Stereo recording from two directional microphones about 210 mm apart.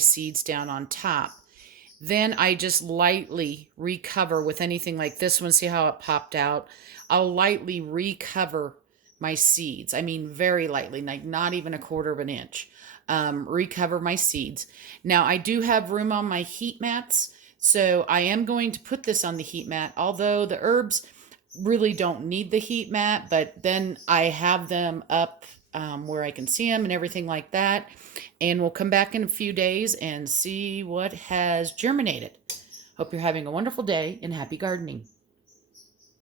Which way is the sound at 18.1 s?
40° right (ahead or behind).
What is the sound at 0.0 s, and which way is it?
A woman's voice, 40° right (ahead or behind).